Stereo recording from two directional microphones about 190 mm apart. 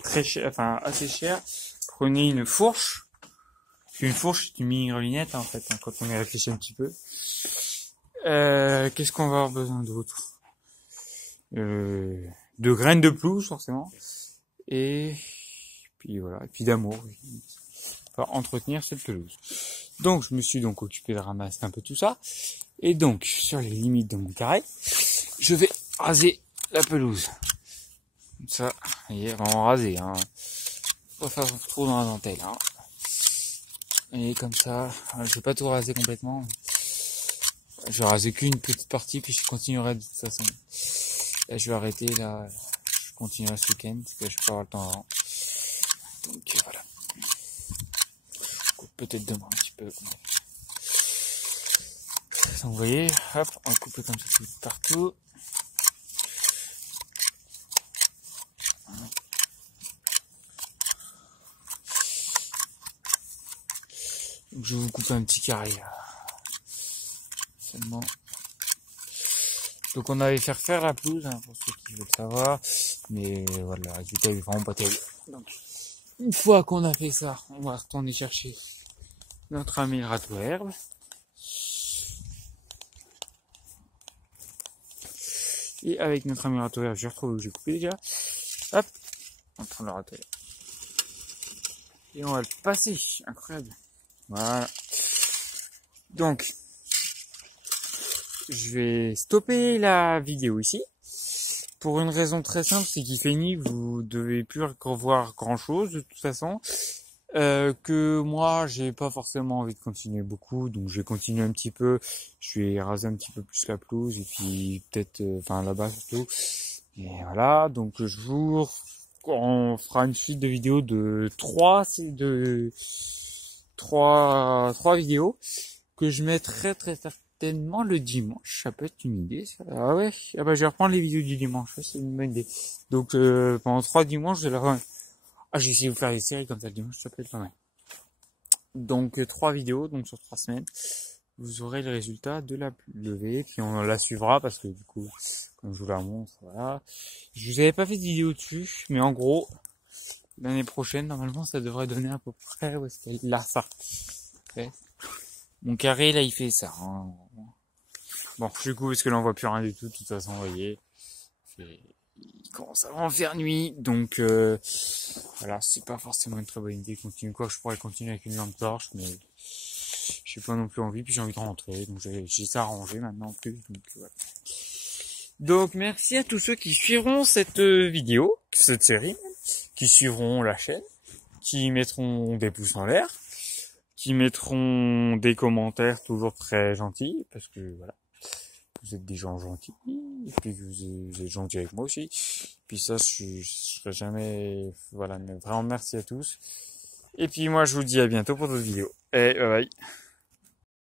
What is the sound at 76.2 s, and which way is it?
Speech, 40° right (ahead or behind).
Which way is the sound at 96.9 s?
45° right (ahead or behind).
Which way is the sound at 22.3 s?
5° right (ahead or behind).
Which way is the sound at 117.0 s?
15° right (ahead or behind).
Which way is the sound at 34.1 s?
15° left (ahead or behind).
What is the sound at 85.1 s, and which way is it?
Wheeze, centre (ahead or behind).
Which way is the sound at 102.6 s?
35° right (ahead or behind).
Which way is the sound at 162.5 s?
5° right (ahead or behind).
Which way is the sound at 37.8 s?
20° left (ahead or behind).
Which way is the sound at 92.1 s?
15° right (ahead or behind).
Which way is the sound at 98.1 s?
25° right (ahead or behind).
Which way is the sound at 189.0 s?
5° right (ahead or behind).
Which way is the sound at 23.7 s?
10° right (ahead or behind).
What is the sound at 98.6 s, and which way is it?
Speech, 15° right (ahead or behind).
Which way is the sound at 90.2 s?
45° right (ahead or behind).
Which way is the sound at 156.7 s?
5° left (ahead or behind).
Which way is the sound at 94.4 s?
5° right (ahead or behind).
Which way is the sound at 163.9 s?
20° left (ahead or behind).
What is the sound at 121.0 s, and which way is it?
Speech, 25° right (ahead or behind).